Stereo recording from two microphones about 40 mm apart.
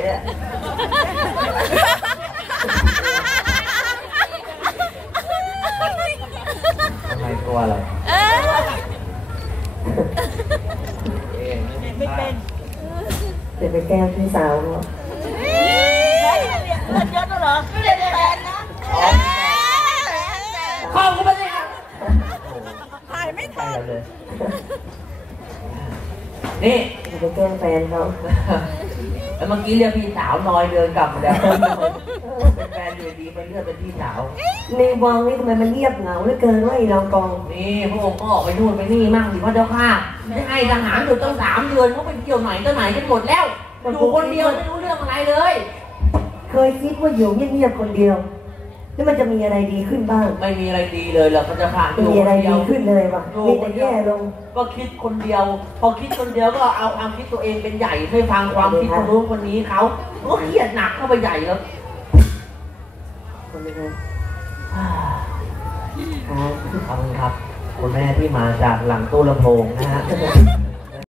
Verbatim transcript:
ทำไมกลัวอะไรไม่เป็นจะไปแกล้งพี่สาวเหรอได้เรียนเงินเยอะเหรอไม่ได้แฟนนะเข้าก็ไม่ได้ถ่ายไม่ทันเลยนี่จะไปแกล้งแฟนเขาแล้วเมื่อกี้เรียกพี่สาวนอยเดินกลับมาแล้วเป็นแฟนอยู่ดีไปเรียกเป็นพี่สาวในวังนี่ทำไมมันเงียบเหงาเหลือเกินว่าไอ้รองกองนี่พระองค์ก็ออกไปนู่นไปนี่มั่งดิพระเจ้าข้าไม่ให้ทหารอยู่ตั้งสามเดือนเขาไปเที่ยวไหนตั้งไหนกันหมดแล้วอยู่คนเดียวไม่รู้เรื่องอะไรเลยเคยคิดว่าอยู่เงียบๆคนเดียวแล้วมันจะมีอะไรดีขึ้นบ้างไม่มีอะไรดีเลยหรอกพระเจ้าข้าไม่มีอะไรดีขึ้นเลยวะมีแต่แย่ลงก็คิดคนเดียวพอคิดคนเดียวก็เอาความคิดตัวเองเป็นใหญ่ไม่ฟังความคิดคนนู้นคนนี้เขาก็เครียดหนักเข้าไปใหญ่แล้วคนนี้ครับขอบคุณครับคุณแม่ที่มาจากหลังตู้ลำโพงนะฮะ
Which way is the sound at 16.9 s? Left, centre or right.
Left.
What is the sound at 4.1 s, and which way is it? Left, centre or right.
Chatter, right.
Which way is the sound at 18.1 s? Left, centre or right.
Left.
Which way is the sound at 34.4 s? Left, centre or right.
Right.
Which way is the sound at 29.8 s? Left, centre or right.
Centre.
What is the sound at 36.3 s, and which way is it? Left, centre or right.
Speech, right.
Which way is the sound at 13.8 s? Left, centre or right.
Centre.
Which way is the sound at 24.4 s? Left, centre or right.
Right.